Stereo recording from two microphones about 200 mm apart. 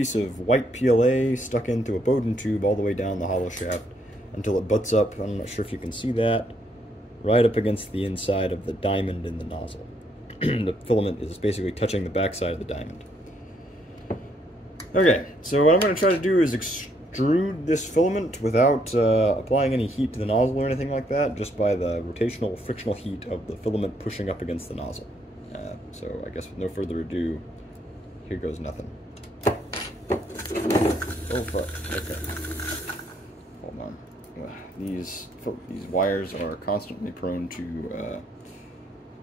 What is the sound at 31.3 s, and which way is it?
Speech, 35° left (ahead or behind).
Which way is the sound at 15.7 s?
45° left (ahead or behind).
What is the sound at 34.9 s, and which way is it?
Speech, 45° left (ahead or behind).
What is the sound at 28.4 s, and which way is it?
Speech, 35° left (ahead or behind).